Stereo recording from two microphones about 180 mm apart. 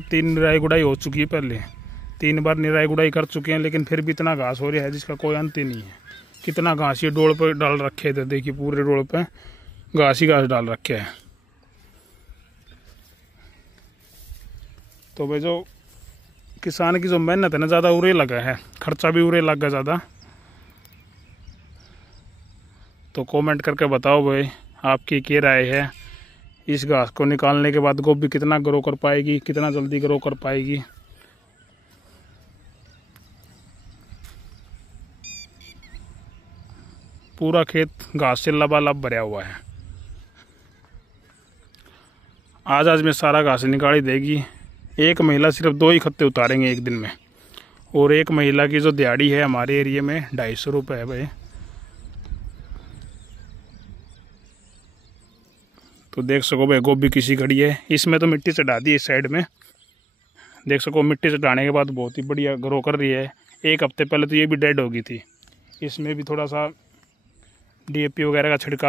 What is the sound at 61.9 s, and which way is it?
Speech, 20° left (ahead or behind).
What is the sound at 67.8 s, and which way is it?
Speech, 15° left (ahead or behind).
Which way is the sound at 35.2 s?
90° left.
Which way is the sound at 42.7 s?
5° left (ahead or behind).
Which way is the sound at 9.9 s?
5° right (ahead or behind).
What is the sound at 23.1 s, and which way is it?
Speech, 5° left (ahead or behind).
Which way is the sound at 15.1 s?
15° left (ahead or behind).